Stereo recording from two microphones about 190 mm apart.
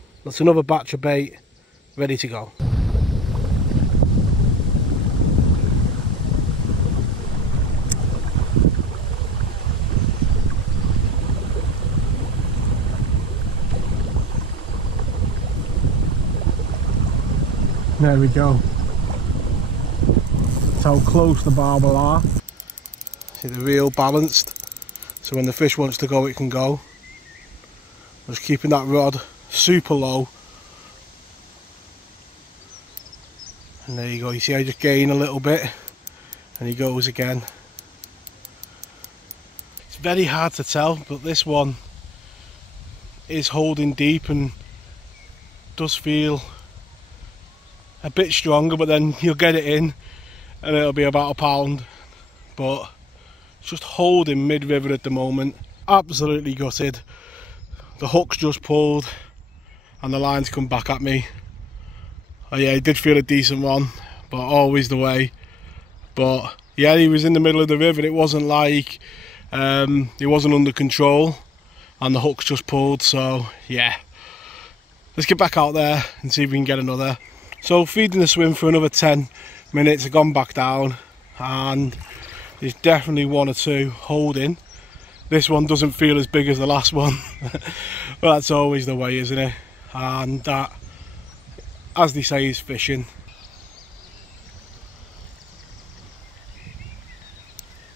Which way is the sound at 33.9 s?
15° right (ahead or behind).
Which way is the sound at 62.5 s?
Centre (ahead or behind).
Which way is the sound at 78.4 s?
5° right (ahead or behind).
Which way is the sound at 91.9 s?
10° right (ahead or behind).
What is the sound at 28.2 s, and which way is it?
Speech, 10° right (ahead or behind).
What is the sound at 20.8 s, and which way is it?
Speech, 20° left (ahead or behind).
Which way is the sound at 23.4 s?
10° right (ahead or behind).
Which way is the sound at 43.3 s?
5° right (ahead or behind).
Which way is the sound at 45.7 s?
5° right (ahead or behind).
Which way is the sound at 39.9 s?
5° right (ahead or behind).